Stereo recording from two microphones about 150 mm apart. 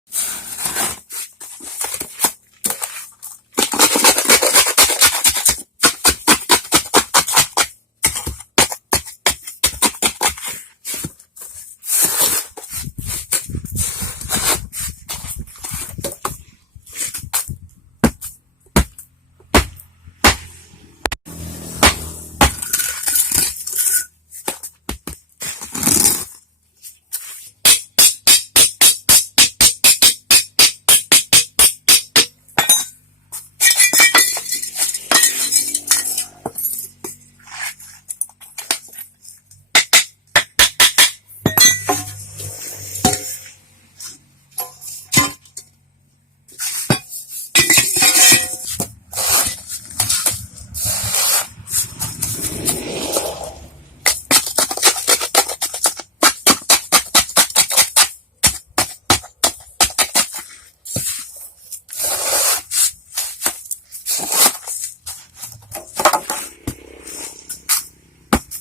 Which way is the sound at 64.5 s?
15° left (ahead or behind).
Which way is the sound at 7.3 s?
Centre (ahead or behind).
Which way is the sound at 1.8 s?
15° left (ahead or behind).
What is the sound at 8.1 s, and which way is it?
Beatboxing, 15° left (ahead or behind).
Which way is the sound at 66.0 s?
15° left (ahead or behind).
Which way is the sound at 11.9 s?
20° right (ahead or behind).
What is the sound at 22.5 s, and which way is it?
Music, 15° left (ahead or behind).